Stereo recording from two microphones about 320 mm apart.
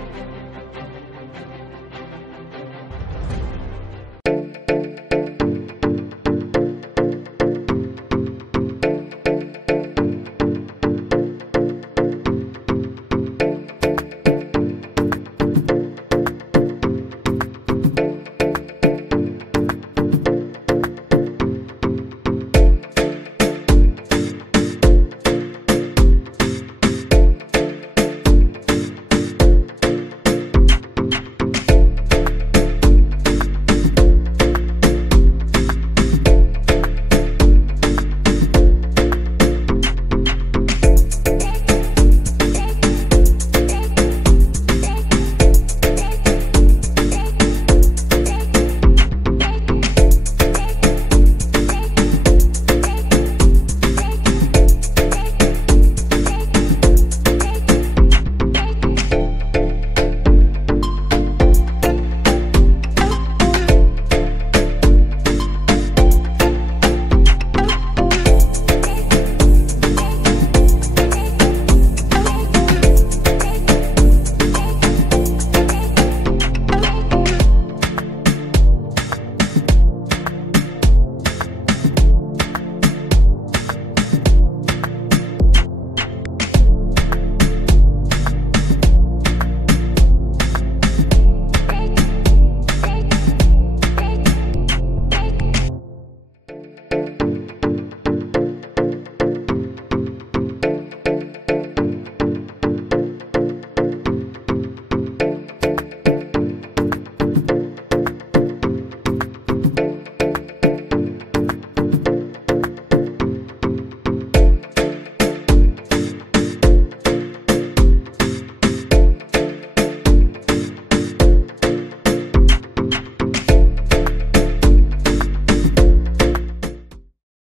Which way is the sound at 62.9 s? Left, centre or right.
Centre.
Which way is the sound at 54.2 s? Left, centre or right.
Centre.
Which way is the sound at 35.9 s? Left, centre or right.
Centre.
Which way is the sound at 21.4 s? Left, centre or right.
Centre.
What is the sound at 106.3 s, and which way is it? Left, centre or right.
Music, centre.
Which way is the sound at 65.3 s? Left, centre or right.
Centre.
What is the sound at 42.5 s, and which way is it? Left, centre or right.
Music, centre.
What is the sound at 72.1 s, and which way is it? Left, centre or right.
Music, centre.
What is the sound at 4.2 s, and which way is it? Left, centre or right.
Music, centre.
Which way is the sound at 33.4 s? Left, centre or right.
Centre.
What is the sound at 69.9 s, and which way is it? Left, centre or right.
Music, centre.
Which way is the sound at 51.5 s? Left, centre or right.
Centre.